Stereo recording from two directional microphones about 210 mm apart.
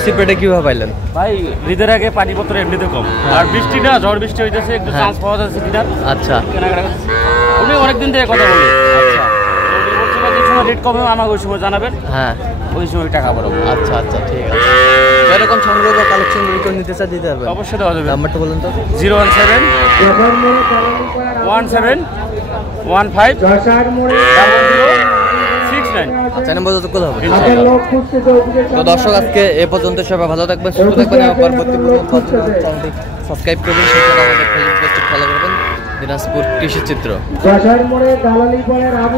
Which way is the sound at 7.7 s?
5° left (ahead or behind).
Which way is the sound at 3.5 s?
5° left (ahead or behind).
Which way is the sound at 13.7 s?
5° left (ahead or behind).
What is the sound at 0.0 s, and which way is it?
Speech, centre (ahead or behind).